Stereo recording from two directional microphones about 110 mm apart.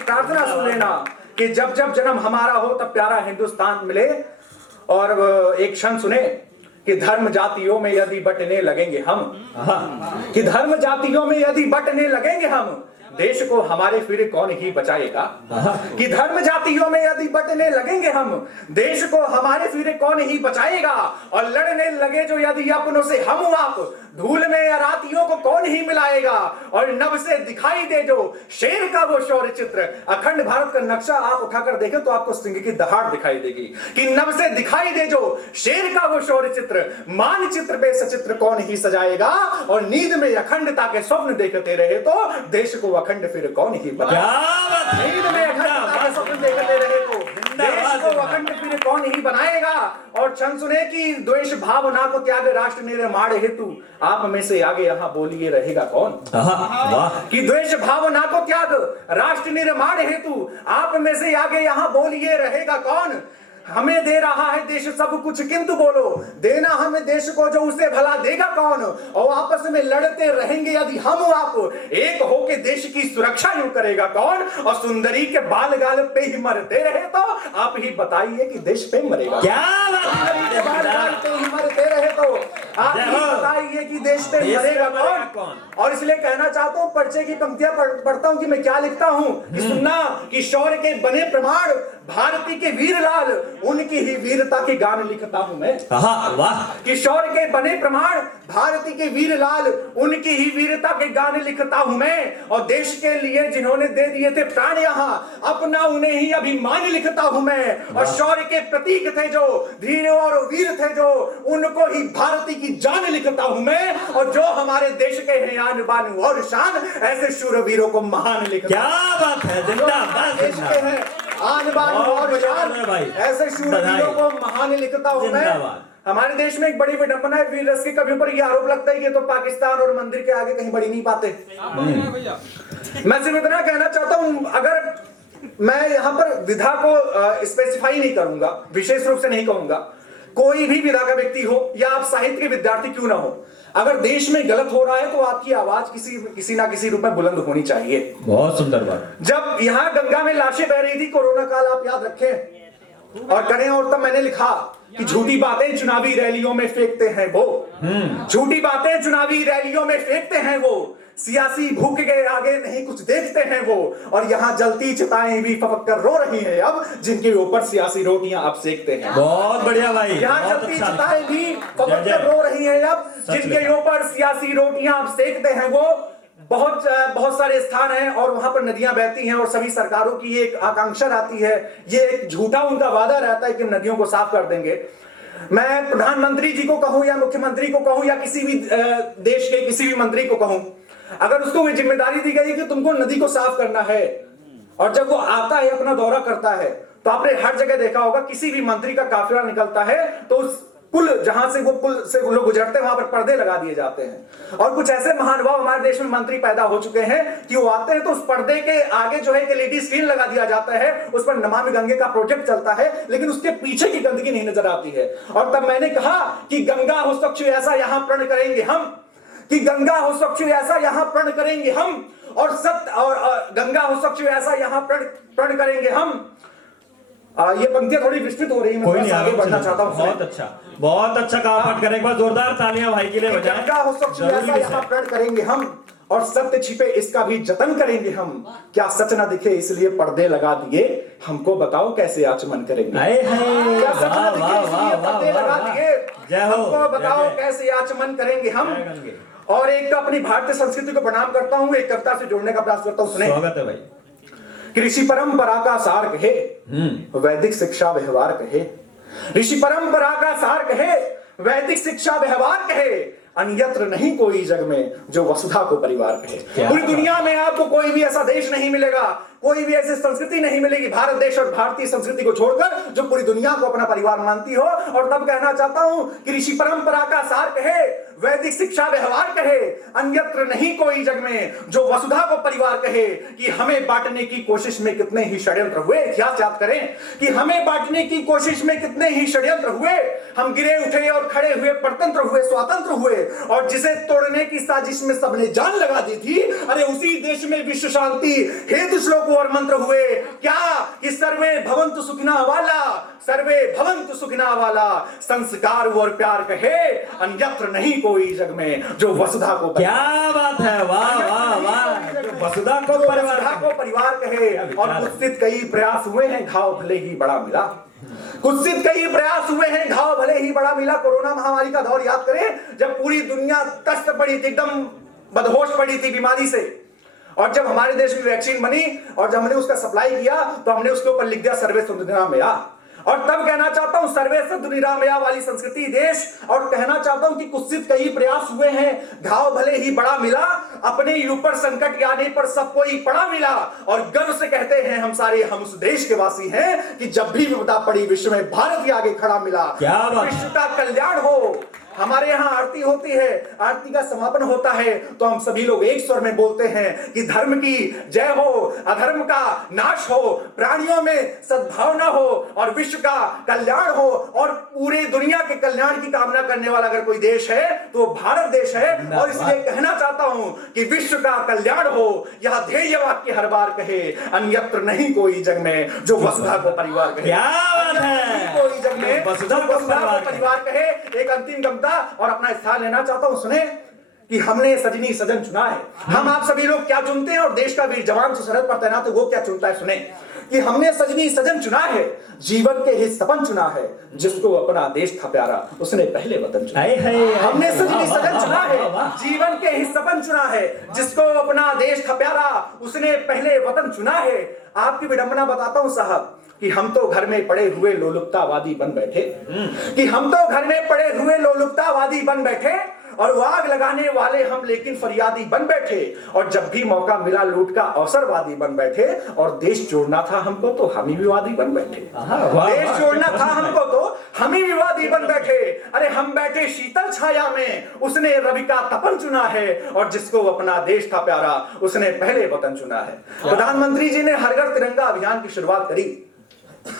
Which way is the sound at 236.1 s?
40° left (ahead or behind).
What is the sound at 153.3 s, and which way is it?
A man's voice, 40° left (ahead or behind).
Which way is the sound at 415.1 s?
40° left (ahead or behind).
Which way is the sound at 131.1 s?
40° left (ahead or behind).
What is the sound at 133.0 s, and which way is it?
A man's voice, 40° left (ahead or behind).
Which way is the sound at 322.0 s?
40° left (ahead or behind).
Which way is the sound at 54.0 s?
35° left (ahead or behind).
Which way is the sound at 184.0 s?
40° left (ahead or behind).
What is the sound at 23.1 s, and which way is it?
Speech, 35° left (ahead or behind).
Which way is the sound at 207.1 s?
40° left (ahead or behind).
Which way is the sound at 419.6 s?
35° left (ahead or behind).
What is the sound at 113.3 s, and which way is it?
A man's voice, 35° left (ahead or behind).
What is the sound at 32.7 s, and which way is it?
Speech, 40° left (ahead or behind).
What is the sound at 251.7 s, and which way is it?
Speech, 40° left (ahead or behind).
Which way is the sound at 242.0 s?
40° left (ahead or behind).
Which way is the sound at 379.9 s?
35° left (ahead or behind).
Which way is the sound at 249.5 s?
40° left (ahead or behind).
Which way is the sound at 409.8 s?
40° left (ahead or behind).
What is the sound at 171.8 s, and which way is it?
A man's voice, 40° left (ahead or behind).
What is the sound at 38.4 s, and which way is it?
Speech, 40° left (ahead or behind).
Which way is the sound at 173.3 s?
35° left (ahead or behind).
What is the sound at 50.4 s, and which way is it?
A man's voice, 40° left (ahead or behind).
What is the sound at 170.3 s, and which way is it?
A man's voice, 40° left (ahead or behind).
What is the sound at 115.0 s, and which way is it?
A man's voice, 35° left (ahead or behind).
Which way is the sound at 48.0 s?
65° right (ahead or behind).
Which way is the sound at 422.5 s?
40° left (ahead or behind).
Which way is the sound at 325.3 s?
40° left (ahead or behind).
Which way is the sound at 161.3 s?
40° left (ahead or behind).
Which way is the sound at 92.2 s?
35° left (ahead or behind).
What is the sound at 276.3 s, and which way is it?
A man's voice, 40° left (ahead or behind).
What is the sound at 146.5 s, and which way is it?
A man's voice, 35° left (ahead or behind).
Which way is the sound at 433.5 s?
40° left (ahead or behind).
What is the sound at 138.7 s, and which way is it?
A man's voice, 40° left (ahead or behind).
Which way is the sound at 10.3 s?
35° left (ahead or behind).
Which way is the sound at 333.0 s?
40° left (ahead or behind).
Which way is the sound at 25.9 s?
40° left (ahead or behind).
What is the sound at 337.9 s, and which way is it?
A man's voice, 40° left (ahead or behind).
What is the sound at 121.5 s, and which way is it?
A man's voice, 40° left (ahead or behind).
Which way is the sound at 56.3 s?
40° left (ahead or behind).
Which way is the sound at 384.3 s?
40° left (ahead or behind).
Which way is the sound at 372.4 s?
40° left (ahead or behind).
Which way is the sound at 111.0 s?
35° left (ahead or behind).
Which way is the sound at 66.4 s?
40° left (ahead or behind).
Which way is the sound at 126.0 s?
35° left (ahead or behind).